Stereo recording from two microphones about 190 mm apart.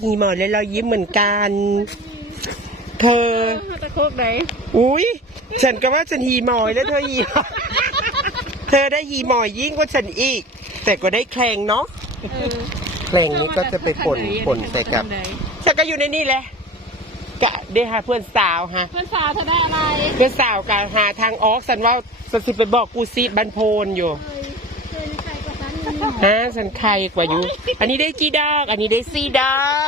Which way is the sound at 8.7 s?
35° right (ahead or behind).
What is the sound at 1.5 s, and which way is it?
Speech, 35° right (ahead or behind).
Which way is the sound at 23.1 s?
50° right (ahead or behind).